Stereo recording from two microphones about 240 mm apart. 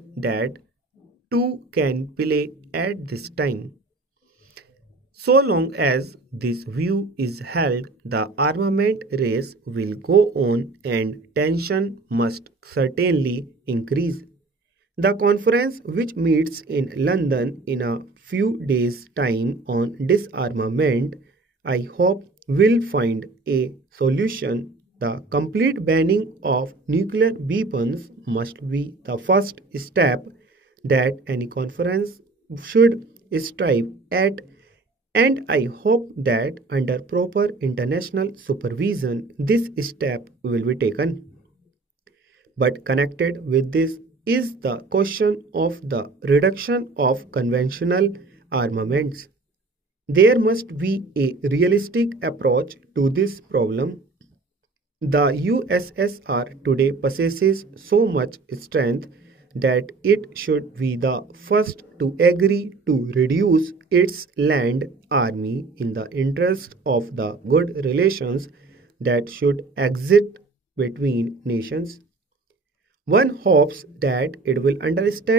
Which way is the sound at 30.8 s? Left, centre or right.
Right.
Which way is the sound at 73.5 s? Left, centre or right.
Right.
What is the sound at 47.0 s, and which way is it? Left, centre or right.
Speech, right.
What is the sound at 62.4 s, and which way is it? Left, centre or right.
Speech, right.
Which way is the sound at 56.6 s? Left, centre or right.
Right.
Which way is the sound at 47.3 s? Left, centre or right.
Right.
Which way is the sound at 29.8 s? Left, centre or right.
Right.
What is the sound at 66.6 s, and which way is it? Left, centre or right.
Speech, right.